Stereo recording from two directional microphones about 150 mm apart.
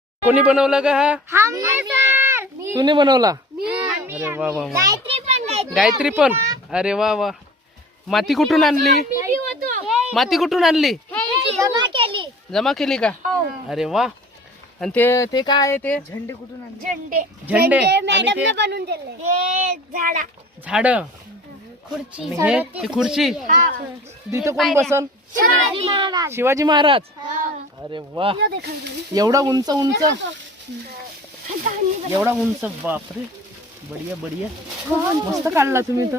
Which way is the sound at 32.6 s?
10° right (ahead or behind).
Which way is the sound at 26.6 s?
30° right (ahead or behind).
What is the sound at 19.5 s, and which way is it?
Speech, 60° right (ahead or behind).